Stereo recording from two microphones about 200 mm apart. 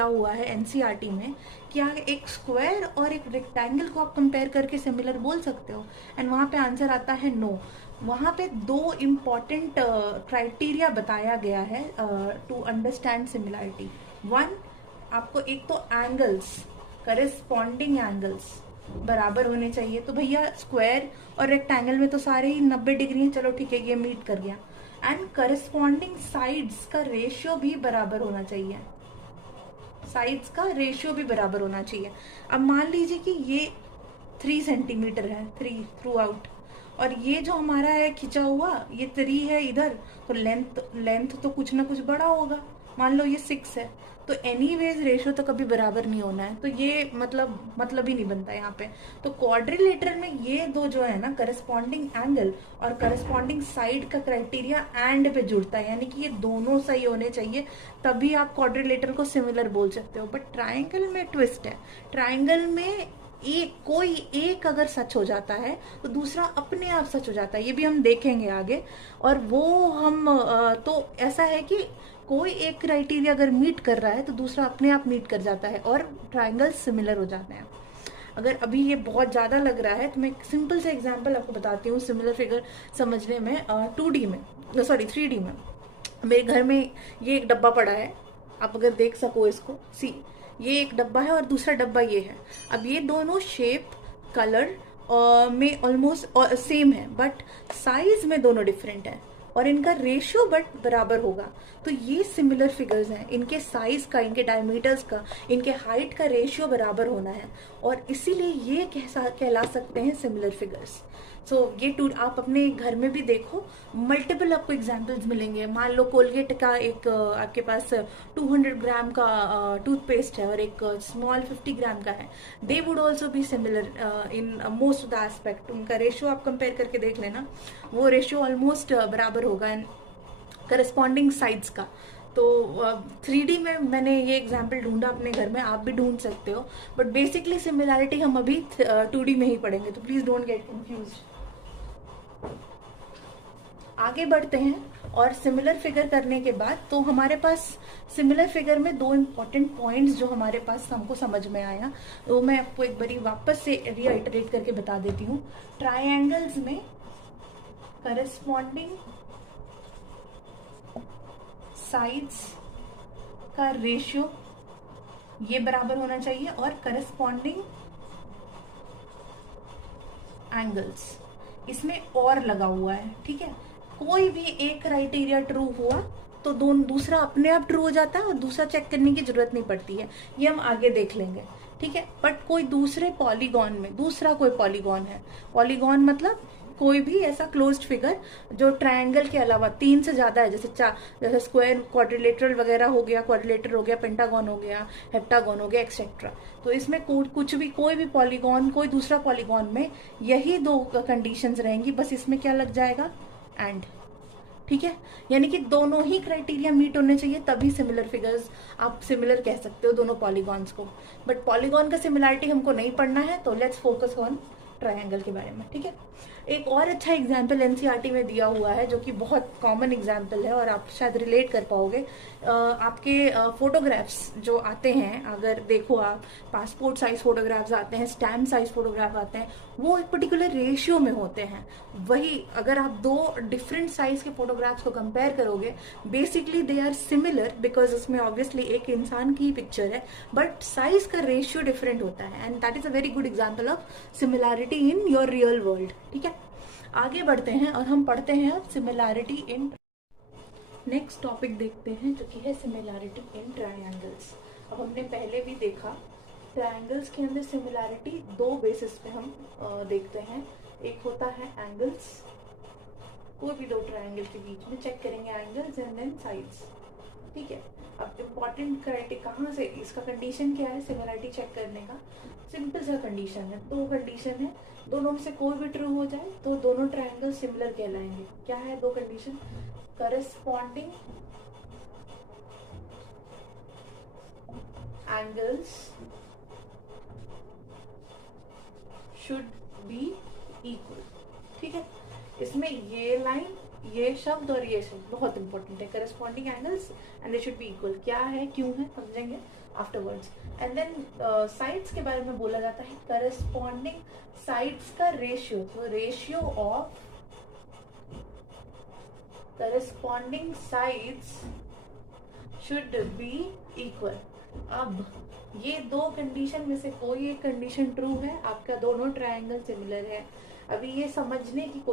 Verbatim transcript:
हुआ है एनसीईआरटी में कि आप एक स्क्वायर और एक रेक्टेंगल को आप कंपेयर करके सिमिलर बोल सकते हो, एंड वहाँ पे आंसर आता है नो। वहाँ पे दो इम्पॉर्टेंट क्राइटेरिया बताया गया है टू अंडरस्टैंड सिमिलरिटी। वन, आपको एक तो एंगल्स, करेस्पॉन्डिंग एंगल्स बराबर होने चाहिए। तो भैया स्क्वायर और रेक्टेंगल में तो सारे ही नब्बे डिग्री हैं, चलो ठीक है ये मीट कर गया। एंड करेस्पॉन्डिंग साइड्स का रेशियो भी बराबर होना चाहिए, साइड्स का रेशियो भी बराबर होना चाहिए। अब मान लीजिए कि ये थ्री सेंटीमीटर है, थ्री थ्रू आउट, और ये जो हमारा है खिंचा हुआ ये थ्री है इधर, तो लेंथ लेंथ तो कुछ ना कुछ बड़ा होगा। मान लो ये सिक्स है, तो एनीवेज रेशियो तो कभी बराबर नहीं होना है, तो ये मतलब मतलब ही नहीं बनता यहाँ पे। तो क्वाड्रिलेटरल में ये दो जो है ना, करस्पॉन्डिंग एंगल और करस्पॉन्डिंग साइड का क्राइटेरिया एंड पे जुड़ता है, यानी कि ये दोनों सही होने चाहिए, तभी आप क्वाड्रिलेटरल को सिमिलर बोल सकते हो। बट ट्राइंगल में ट्विस्ट है, ट्राइंगल में एक कोई एक अगर सच हो जाता है तो दूसरा अपने आप सच हो जाता है, ये भी हम देखेंगे आगे। और वो हम तो ऐसा है कि कोई एक क्राइटेरिया अगर मीट कर रहा है तो दूसरा अपने आप मीट कर जाता है और ट्राइंगल सिमिलर हो जाते हैं। अगर अभी ये बहुत ज़्यादा लग रहा है तो मैं एक सिंपल से एग्जांपल आपको बताती हूँ सिमिलर फिगर समझने में। टू डी में सॉरी थ्री डी में मेरे घर में ये एक डब्बा पड़ा है, आप अगर देख सको इसको, सी ये एक डब्बा है और दूसरा डब्बा ये है। अब ये दोनों शेप, कलर में ऑलमोस्ट सेम है, बट साइज में दोनों डिफरेंट है और इनका रेशियो बट बराबर होगा। तो ये सिमिलर फिगर्स हैं, इनके साइज का, इनके डायमीटर्स का, इनके हाइट का रेशियो बराबर होना है और इसीलिए ये कह कहला सकते हैं सिमिलर फिगर्स। सो so, ये टू आप अपने घर में भी देखो, मल्टीपल आपको एग्जांपल्स मिलेंगे। मान लो कोलगेट का एक आपके पास टू हंड्रेड ग्राम का टूथपेस्ट है और एक स्मॉल फिफ्टी ग्राम का है, they would also be similar in most of the aspect. उनका रेशियो आप कंपेयर करके देख लेना, वो रेशियो ऑलमोस्ट बराबर होगा इन करस्पॉन्डिंग साइड्स का। तो थ्री डी में मैंने ये एग्जाम्पल ढूंढा अपने घर में, आप भी ढूंढ सकते हो, बट बेसिकली सिमिलैरिटी हम अभी टू डी में ही पढ़ेंगे, तो प्लीज डोंट गेट कंफ्यूज्ड। आगे बढ़ते हैं और सिमिलर फिगर करने के बाद तो हमारे पास सिमिलर फिगर में दो इम्पॉर्टेंट पॉइंट्स जो हमारे पास हमको समझ में आया, वो मैं आपको एक बारी वापस से रीआइटरेट करके बता देती हूँ। ट्राइंगल्स में करस्पॉन्डिंग साइड्स का रेशियो ये बराबर होना चाहिए और करस्पॉन्डिंग एंगल्स इसमें और लगा हुआ है, ठीक है। कोई भी एक क्राइटेरिया ट्रू हुआ तो दोनों दूसरा अपने आप ट्रू हो जाता है और दूसरा चेक करने की जरूरत नहीं पड़ती है, ये हम आगे देख लेंगे, ठीक है। बट कोई दूसरे पॉलीगॉन में दूसरा कोई पॉलीगॉन है, पॉलीगॉन मतलब कोई भी ऐसा क्लोज्ड फिगर जो ट्रायंगल के अलावा तीन से ज्यादा है, जैसे चार जैसे स्क्वायर, क्वाड्रिलेटरल वगैरह हो गया, क्वाड्रिलेटर हो गया, पेंटागन हो गया, हेप्टागन हो गया, एक्सेट्रा। तो इसमें कुछ भी कोई भी पॉलीगॉन कोई दूसरा पॉलीगॉन में यही दो कंडीशंस रहेंगी, बस इसमें क्या लग जाएगा एंड, ठीक है। यानी कि दोनों ही क्राइटेरिया मीट होने चाहिए तभी सिमिलर फिगर्स आप सिमिलर कह सकते हो दोनों पॉलीगॉन्स को। बट पॉलीगॉन का सिमिलरिटी हमको नहीं पढ़ना है, तो लेट्स फोकस ऑन ट्रायंगल के बारे में, ठीक है। एक और अच्छा एग्जाम्पल एनसीईआरटी में दिया हुआ है जो कि बहुत कॉमन एग्जाम्पल है और आप शायद रिलेट कर पाओगे। आपके फोटोग्राफ्स जो आते हैं, अगर देखो आप पासपोर्ट साइज फोटोग्राफ्स आते हैं, स्टैम्प साइज फोटोग्राफ आते हैं, वो एक पर्टिकुलर रेशियो में होते हैं। वही अगर आप दो डिफरेंट साइज के फोटोग्राफ्स को कंपेयर करोगे, basically they are similar because उसमें ऑब्वियसली एक इंसान की पिक्चर है, बट साइज का रेशियो डिफरेंट होता है and that is a very good example of similarity in your real world, ठीक है। आगे बढ़ते हैं और हम पढ़ते हैं सिमिलैरिटी इन नेक्स्ट टॉपिक देखते हैं जो कि है सिमिलैरिटी इन ट्रायंगल्स। अब हमने पहले भी देखा ट्रायंगल्स के अंदर सिमिलैरिटी दो बेसिस पे हम देखते हैं। एक होता है एंगल्स, कोई भी दो ट्रायंगल के बीच में चेक करेंगे एंगल्स एंड देन साइड्स, ठीक है। अब इम्पॉर्टेंट क्राइटेरिया कहाँ से, इसका कंडीशन क्या है सिमिलैरिटी चेक करने का? सिंपल सा कंडीशन है, दो कंडीशन है, दोनों में से कोई भी ट्रू हो जाए तो दोनों ट्रायंगल सिमिलर कहलाएंगे। क्या है दो condition? Corresponding angles should be equal, ठीक है। इसमें ये लाइन, ये शब्द और ये शब्द बहुत इंपॉर्टेंट है, corresponding angles and they should be equal. क्या है, क्यों है, समझेंगे आफ्टरवर्ड्स। एंड देन साइड्स के बारे में बोला जाता है करस्पॉन्डिंग साइड्स का रेशियो, तो ratio of corresponding sides should be equal. अब ये दो कंडीशन में से कोई एक कंडीशन ट्रू है, आपका दोनों ट्रायंगल सिमिलर है। अभी ये समझने की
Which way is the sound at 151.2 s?
55° right (ahead or behind).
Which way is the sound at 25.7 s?
50° right (ahead or behind).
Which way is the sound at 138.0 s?
60° right (ahead or behind).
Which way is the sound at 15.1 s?
50° right (ahead or behind).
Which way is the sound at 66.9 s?
55° right (ahead or behind).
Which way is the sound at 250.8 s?
50° right (ahead or behind).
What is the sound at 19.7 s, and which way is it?
A woman's voice, 50° right (ahead or behind).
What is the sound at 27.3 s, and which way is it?
A woman's voice, 50° right (ahead or behind).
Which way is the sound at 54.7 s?
55° right (ahead or behind).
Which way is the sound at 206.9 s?
50° right (ahead or behind).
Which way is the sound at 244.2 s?
40° right (ahead or behind).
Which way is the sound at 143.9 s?
40° right (ahead or behind).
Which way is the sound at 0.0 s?
55° right (ahead or behind).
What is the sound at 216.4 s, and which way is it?
A woman's voice, 60° right (ahead or behind).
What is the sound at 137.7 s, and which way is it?
Speech, 60° right (ahead or behind).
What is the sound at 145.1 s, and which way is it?
A woman's voice, 60° right (ahead or behind).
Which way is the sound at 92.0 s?
50° right (ahead or behind).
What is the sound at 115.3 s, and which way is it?
A woman's voice, 60° right (ahead or behind).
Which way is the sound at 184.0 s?
55° right (ahead or behind).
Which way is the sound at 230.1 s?
55° right (ahead or behind).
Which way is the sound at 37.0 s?
50° right (ahead or behind).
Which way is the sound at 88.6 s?
40° right (ahead or behind).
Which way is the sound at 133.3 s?
60° right (ahead or behind).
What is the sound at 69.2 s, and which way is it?
A woman's voice, 55° right (ahead or behind).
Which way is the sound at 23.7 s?
50° right (ahead or behind).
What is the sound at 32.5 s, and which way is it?
A woman's voice, 55° right (ahead or behind).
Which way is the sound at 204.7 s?
55° right (ahead or behind).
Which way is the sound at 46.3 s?
55° right (ahead or behind).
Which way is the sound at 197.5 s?
55° right (ahead or behind).